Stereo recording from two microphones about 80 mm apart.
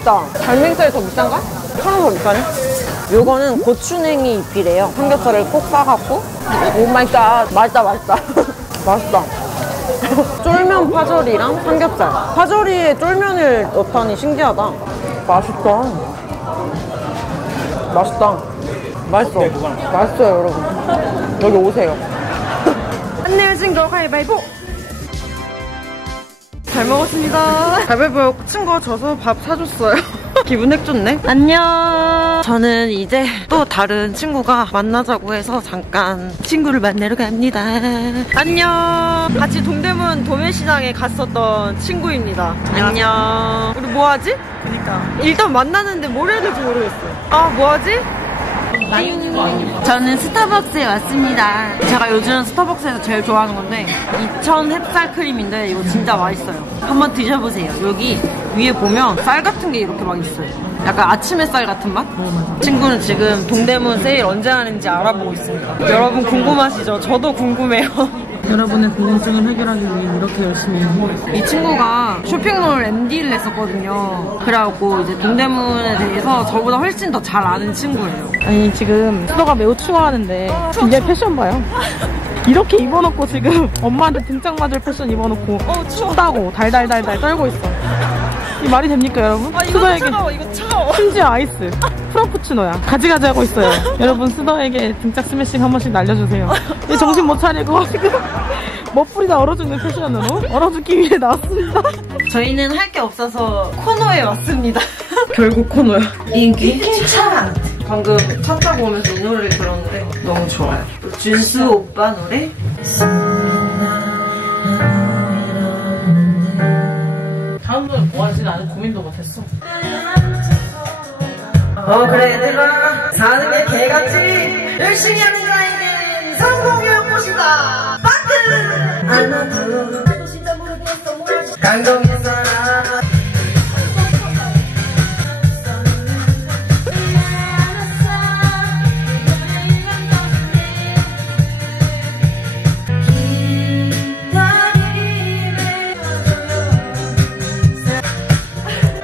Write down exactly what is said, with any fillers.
비싸. 달맹살이 더 비싼가? 천 원 더 비싸네. 요거는 고추냉이 잎이래요. 삼겹살을 꼭 싸갖고. 오 맛있다. 맛있다 맛있다. 맛있다. 쫄면 파절이랑 삼겹살. 파절이에 쫄면을 넣다니 신기하다. 맛있다. 맛있다. 맛있어. 맛있어요 여러분. 여기 오세요. 안내해진거 가위바위보. 잘 먹었습니다. 가위바위보 친 거 져서 밥 사줬어요. 기분 핵 좋네. 안녕. 저는 이제 또 다른 친구가 만나자고 해서 잠깐 친구를 만나러 갑니다. 안녕. 같이 동대문 도매시장에 갔었던 친구입니다. 안녕. 우리 뭐하지? 그니까 일단 만나는데 뭘 해야 될지 모르겠어요. 아 뭐하지? 저는 스타벅스에 왔습니다. 제가 요즘 스타벅스에서 제일 좋아하는 건데 이천 햅쌀 크림인데 이거 진짜 맛있어요. 한번 드셔보세요. 여기 위에 보면 쌀 같은 게 이렇게 막 있어요. 약간 아침 햇살 같은 맛? 음. 친구는 지금 동대문 세일 언제 하는지 알아보고 있습니다. 여러분 궁금하시죠? 저도 궁금해요. 여러분의 궁금증을 해결하기 위해 이렇게 열심히 해요. 이 친구가 쇼핑몰 엠디를 했었거든요. 그래갖고 이제 동대문에 대해서 저보다 훨씬 더 잘 아는 친구예요. 아니 지금 수도가 매우 추워하는데 굉장히 패션 봐요. 이렇게 입어놓고 지금 엄마한테 등짝 맞을 패션 입어놓고 어, 춥다고 달달달달 떨고 있어. 이 말이 됩니까 여러분? 아, 이거 차가워 이거 차가워. 심지어 아이스 프라푸치노야. 가지가지 하고 있어요. 여러분 수더에게 등짝 스매싱 한 번씩 날려주세요. 얘 정신 못 차리고 지금 머플이 다 얼어 죽는 패션으로 얼어 죽기 위해 나왔습니다. 저희는 할 게 없어서 코너에 왔습니다. 결국 코너야. 인기 차트. 방금 차 타고 오면서 이 노래를 들었는데 너무 좋아요. 준수 오빠 노래. 다음 노래 뭐 하지? 나는 고민도 못했어. 어 그래 얘들아, 사는 게 개같이 열심히 하는 자에겐 성공이 것이다. 빠뜨 안아도 감동의 사람.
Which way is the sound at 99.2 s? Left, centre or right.
Centre.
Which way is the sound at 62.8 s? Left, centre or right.
Centre.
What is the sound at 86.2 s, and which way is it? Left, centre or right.
Speech, centre.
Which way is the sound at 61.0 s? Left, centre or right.
Centre.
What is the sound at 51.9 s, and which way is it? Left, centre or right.
Speech, centre.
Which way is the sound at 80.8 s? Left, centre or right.
Centre.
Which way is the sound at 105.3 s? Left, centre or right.
Centre.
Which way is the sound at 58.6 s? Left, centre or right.
Centre.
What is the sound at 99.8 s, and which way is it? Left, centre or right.
Speech, centre.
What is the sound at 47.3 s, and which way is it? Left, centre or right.
Speech, centre.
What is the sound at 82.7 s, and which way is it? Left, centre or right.
Speech, centre.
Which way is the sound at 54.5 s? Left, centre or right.
Centre.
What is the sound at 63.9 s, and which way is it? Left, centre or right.
Speech, centre.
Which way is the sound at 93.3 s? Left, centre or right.
Centre.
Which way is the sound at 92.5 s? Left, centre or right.
Centre.